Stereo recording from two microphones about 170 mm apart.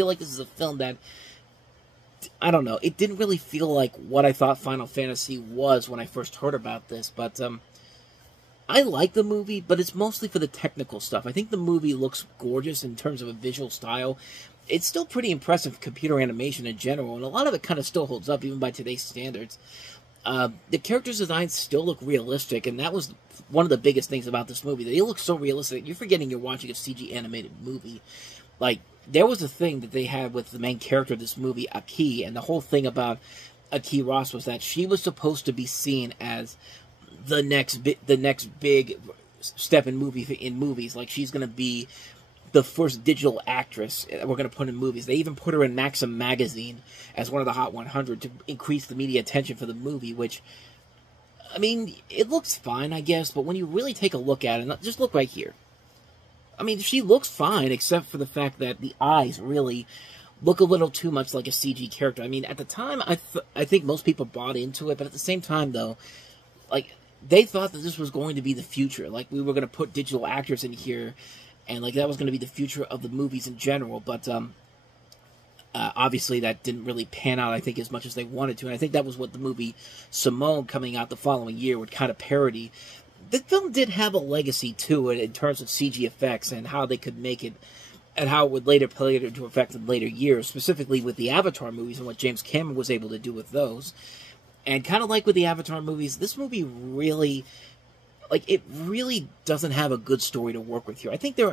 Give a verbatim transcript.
feel like this is a film that, I don't know, it didn't really feel like what I thought Final Fantasy was when I first heard about this, but um, I like the movie, but it's mostly for the technical stuff. I think the movie looks gorgeous in terms of a visual style. It's still pretty impressive computer animation in general, and a lot of it kind of still holds up, even by today's standards. Uh, the characters' designs still look realistic, and that was one of the biggest things about this movie. They look so realistic, you're forgetting you're watching a C G animated movie. Like, there was a thing that they had with the main character of this movie, Aki, and the whole thing about Aki Ross was that she was supposed to be seen as the next bi the next big step in movie in movies. Like, she's going to be the first digital actress we're going to put in movies. They even put her in Maxim magazine as one of the Hot one hundred to increase the media attention for the movie, which, I mean, it looks fine, I guess, but when you really take a look at it, just look right here. I mean, she looks fine, except for the fact that the eyes really look a little too much like a C G character. I mean, at the time, I, th I think most people bought into it, but at the same time, though, like, they thought that this was going to be the future. Like, we were going to put digital actors in here, and, like, that was going to be the future of the movies in general, but, um, uh, obviously that didn't really pan out, I think, as much as they wanted to, and I think that was what the movie Simone coming out the following year would kind of parody. The film did have a legacy to it in terms of C G effects and how they could make it, and how it would later play into effect in later years, specifically with the Avatar movies and what James Cameron was able to do with those. And kind of like with the Avatar movies, this movie really, like, it really doesn't have a good story to work with here. I think there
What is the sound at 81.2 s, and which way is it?
Speech, centre (ahead or behind).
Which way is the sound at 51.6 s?
Centre (ahead or behind).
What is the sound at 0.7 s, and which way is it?
Speech, 5° right (ahead or behind).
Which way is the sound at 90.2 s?
Centre (ahead or behind).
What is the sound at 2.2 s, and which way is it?
Speech, centre (ahead or behind).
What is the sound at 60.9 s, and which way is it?
Speech, 5° right (ahead or behind).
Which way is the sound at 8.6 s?
Centre (ahead or behind).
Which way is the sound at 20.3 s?
Centre (ahead or behind).